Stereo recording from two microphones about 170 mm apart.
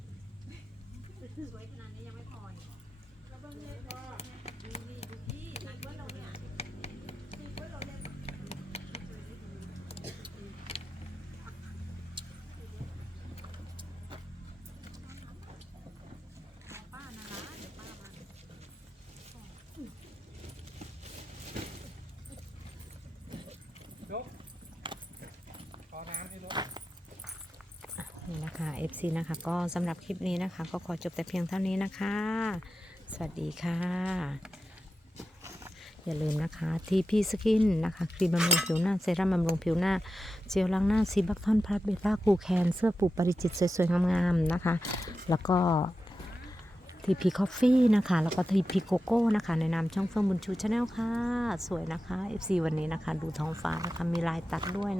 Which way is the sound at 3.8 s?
40° left (ahead or behind).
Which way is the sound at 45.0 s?
20° left (ahead or behind).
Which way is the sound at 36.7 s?
Centre (ahead or behind).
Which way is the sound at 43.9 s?
Centre (ahead or behind).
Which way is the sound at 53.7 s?
20° right (ahead or behind).